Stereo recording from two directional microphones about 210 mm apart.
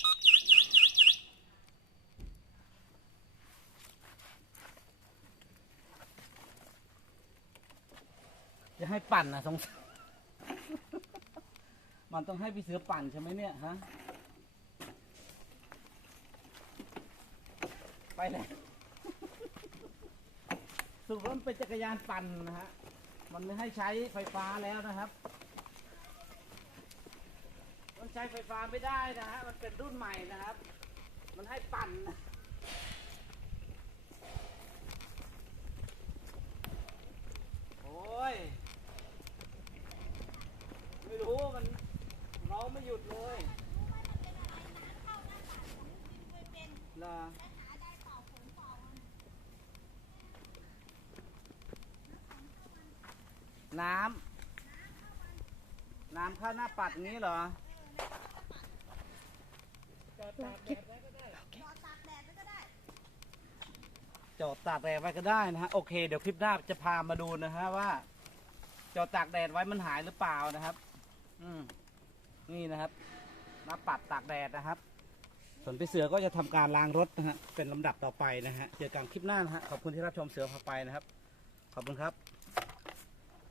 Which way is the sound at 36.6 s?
5° right (ahead or behind).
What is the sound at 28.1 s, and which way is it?
Speech, 5° right (ahead or behind).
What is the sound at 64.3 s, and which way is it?
Speech, centre (ahead or behind).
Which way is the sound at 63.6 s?
15° right (ahead or behind).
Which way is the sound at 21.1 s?
Centre (ahead or behind).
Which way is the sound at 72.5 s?
5° right (ahead or behind).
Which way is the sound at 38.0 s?
Centre (ahead or behind).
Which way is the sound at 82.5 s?
5° right (ahead or behind).